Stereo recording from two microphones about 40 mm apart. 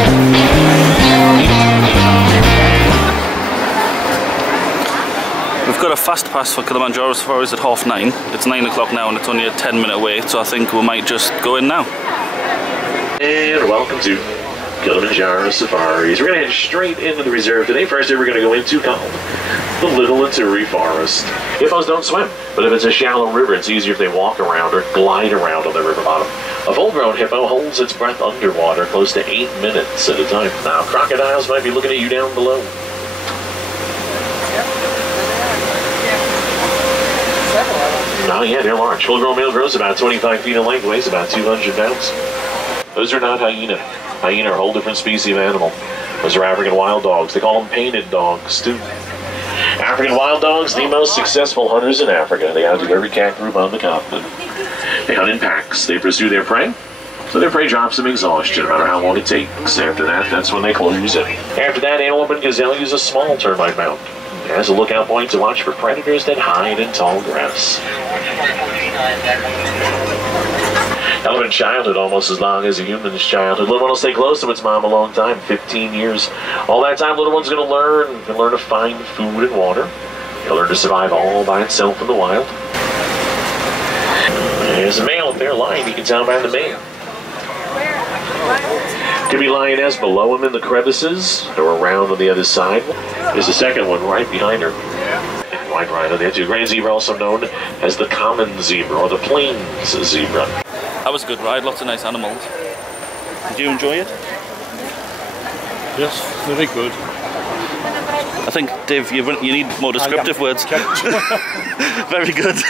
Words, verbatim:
We've got a fast pass for Kilimanjaro Safaris at half nine. It's nine o'clock now and it's only a ten minute wait, so I think we might just go in now. And welcome to Kilimanjaro Safaris. We're going to head straight into the reserve today. First day we're going to go into called the Little Ituri Forest. Hippos don't swim, but if it's a shallow river, it's easier if they walk around or glide around on the river bottom. A full-grown hippo holds its breath underwater close to eight minutes at a time. Now, crocodiles might be looking at you down below. Oh yeah, they're large. Full-grown male grows about twenty-five feet in length, weighs about two hundred pounds. Those are not hyena. Hyena are a whole different species of animal. Those are African wild dogs. They call them painted dogs, too. African wild dogs, the most successful hunters in Africa. They outdo every cat group on the continent. They hunt in packs. They pursue their prey, so their prey drops them exhaustion, no matter how long it takes. After that, that's when they close in. After that, antelope and gazelle use a small termite mound as a lookout point to watch for predators that hide in tall grass. Elephant childhood almost as long as a human's childhood. Little one will stay close to its mom a long time, fifteen years. All that time, little one's going to learn, going to learn to find food and water. He'll learn to survive all by itself in the wild. There's a male up there lying. You can tell by the male. Could be lioness below him in the crevices or around on the other side. There's a second one right behind her. White rhino there too. Gray zebra, also known as the common zebra or the plains zebra. That was a good ride, lots of nice animals. Did you enjoy it? Yes, very good. I think, Dave, you, you need more descriptive words. Very good.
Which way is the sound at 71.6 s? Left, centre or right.
Centre.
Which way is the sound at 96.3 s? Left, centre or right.
Centre.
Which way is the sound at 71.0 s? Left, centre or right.
Centre.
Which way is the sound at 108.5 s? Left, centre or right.
Centre.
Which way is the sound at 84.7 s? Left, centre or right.
Centre.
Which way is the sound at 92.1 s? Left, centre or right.
Centre.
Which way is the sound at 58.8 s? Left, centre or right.
Centre.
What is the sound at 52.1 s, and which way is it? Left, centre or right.
Speech, centre.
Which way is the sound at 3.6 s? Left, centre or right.
Centre.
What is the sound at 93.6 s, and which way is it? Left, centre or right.
Speech, centre.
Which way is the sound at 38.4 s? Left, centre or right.
Centre.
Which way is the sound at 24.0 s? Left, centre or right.
Centre.